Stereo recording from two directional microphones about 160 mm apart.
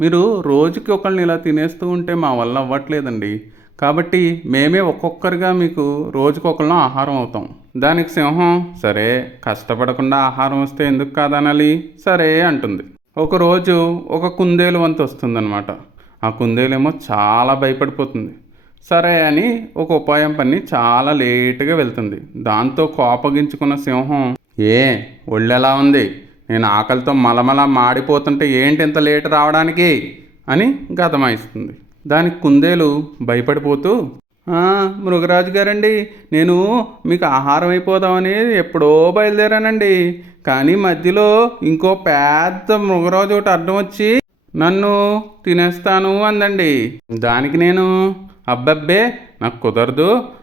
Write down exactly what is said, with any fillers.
మీరు రోజుకి ఒకళ్ళని ఇలా తినేస్తూ ఉంటే మా వల్ల అవ్వట్లేదండి. కాబట్టి మేమే ఒక్కొక్కరిగా మీకు రోజుకొకళ్ళం ఆహారం అవుతాం. దానికి సింహం, సరే కష్టపడకుండా ఆహారం వస్తే ఎందుకు కాదనాలి, సరే అంటుంది. ఒకరోజు ఒక కుందేలు వంతు వస్తుందన్నమాట. ఆ కుందేలేమో చాలా భయపడిపోతుంది. సరే అని ఒక ఉపాయం పని చాలా లేటుగా వెళ్తుంది. దాంతో కోపగించుకున్న సింహం, ఏ ఒళ్ళెలా ఉంది, నేను ఆకలితో మలమల మాడిపోతుంటే ఏంటి ఇంత లేటు రావడానికి అని గదమాయిస్తుంది. దానికి కుందేలు భయపడిపోతూ, మృగరాజు గారండి, నేను మీకు ఆహారం అయిపోదామని ఎప్పుడో బయలుదేరానండి. కానీ మధ్యలో ఇంకో పెద్ద మృగరాజు ఒకటి అడ్డం వచ్చి నన్ను తినేస్తాను అందండి. దానికి నేను, అబ్బబ్బే నాకు కుదరదు,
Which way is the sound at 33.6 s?
15° right (ahead or behind).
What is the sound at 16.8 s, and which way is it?
Speech, 20° right (ahead or behind).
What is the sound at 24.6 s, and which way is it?
Speech, 20° right (ahead or behind).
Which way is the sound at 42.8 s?
10° right (ahead or behind).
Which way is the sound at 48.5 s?
15° right (ahead or behind).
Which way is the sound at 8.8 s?
20° right (ahead or behind).